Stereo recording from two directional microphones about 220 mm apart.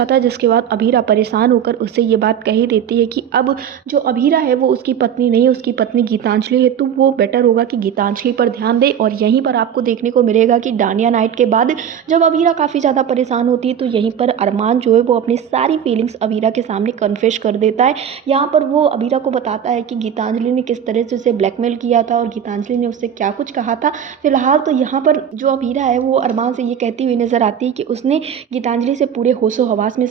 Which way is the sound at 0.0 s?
50° right (ahead or behind).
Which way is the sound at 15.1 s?
30° right (ahead or behind).